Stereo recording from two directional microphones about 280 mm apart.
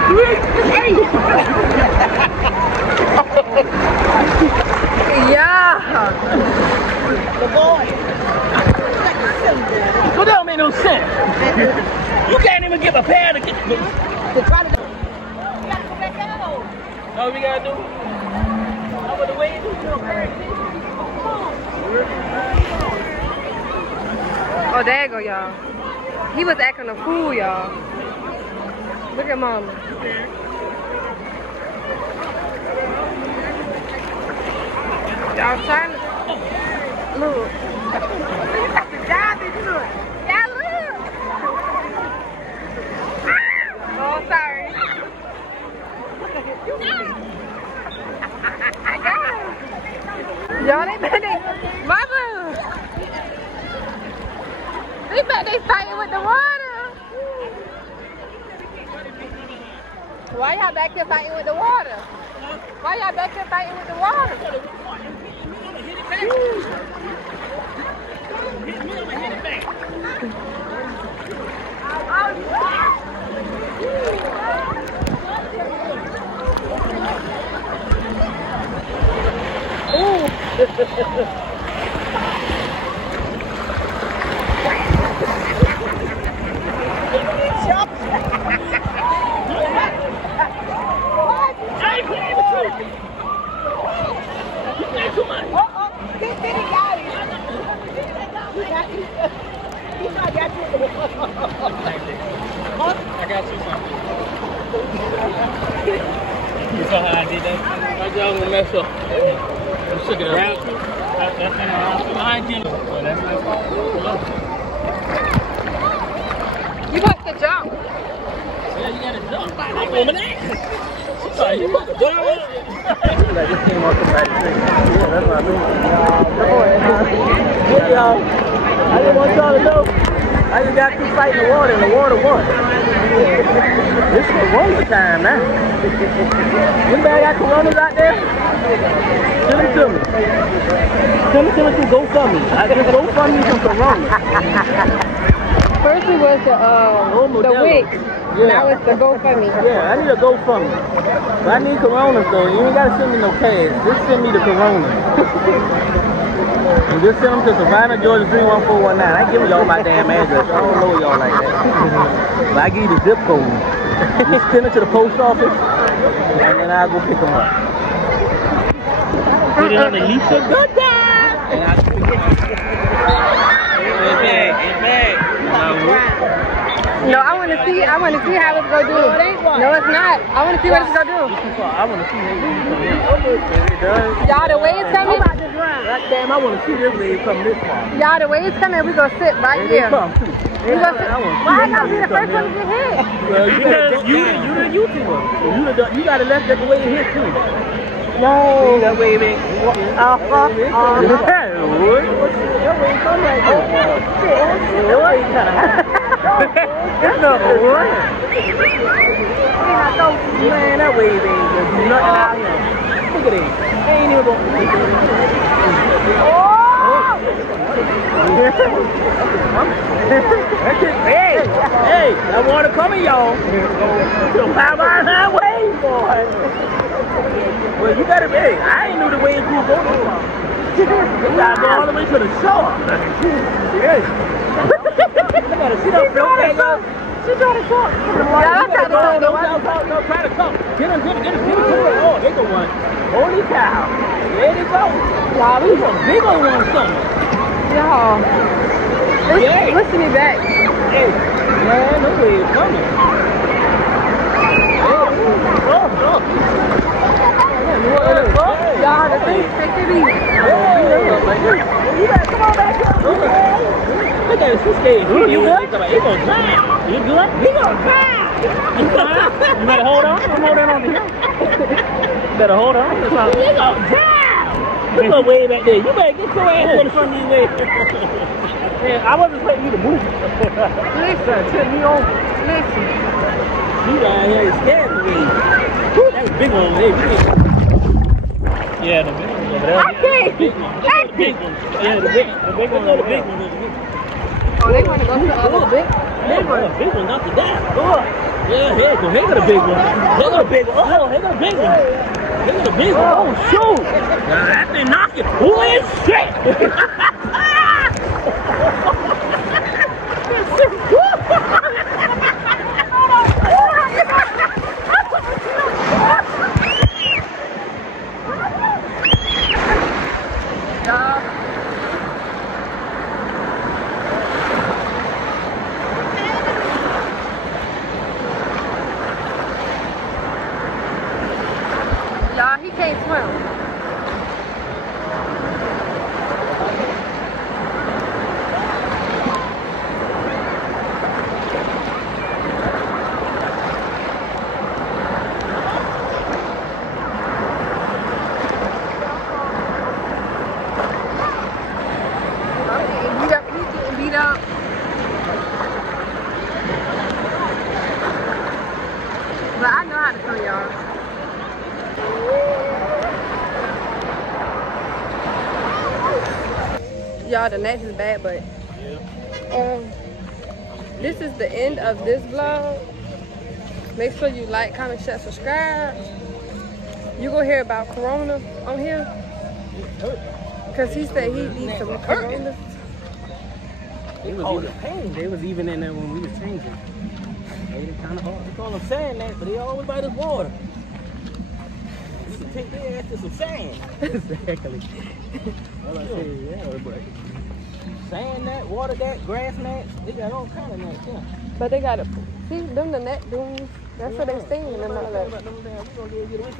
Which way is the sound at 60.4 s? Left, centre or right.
Centre.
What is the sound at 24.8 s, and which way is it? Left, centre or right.
Speech, centre.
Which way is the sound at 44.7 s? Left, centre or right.
Right.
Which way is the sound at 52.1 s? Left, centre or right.
Centre.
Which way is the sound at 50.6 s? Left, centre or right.
Centre.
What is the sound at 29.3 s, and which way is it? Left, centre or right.
Speech, centre.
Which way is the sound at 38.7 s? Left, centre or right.
Centre.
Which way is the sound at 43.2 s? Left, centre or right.
Centre.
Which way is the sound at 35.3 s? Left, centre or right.
Centre.